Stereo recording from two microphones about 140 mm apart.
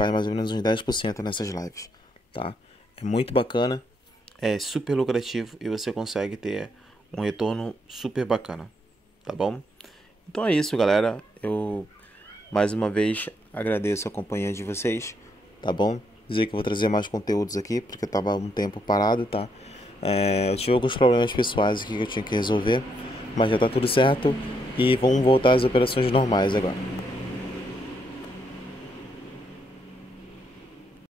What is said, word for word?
faz mais ou menos uns dez por cento nessas lives, tá? É muito bacana, é super lucrativo e você consegue ter um retorno super bacana, tá bom? Então é isso, galera. Eu mais uma vez agradeço a companhia de vocês, tá bom? Dizer que eu vou trazer mais conteúdos aqui, porque eu tava um tempo parado, tá? É, eu tive alguns problemas pessoais aqui que eu tinha que resolver, mas já tá tudo certo e vamos voltar às operações normais agora.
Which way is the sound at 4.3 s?
Centre (ahead or behind).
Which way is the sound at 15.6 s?
30° left (ahead or behind).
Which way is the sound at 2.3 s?
35° left (ahead or behind).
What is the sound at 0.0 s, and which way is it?
Speech, 35° left (ahead or behind).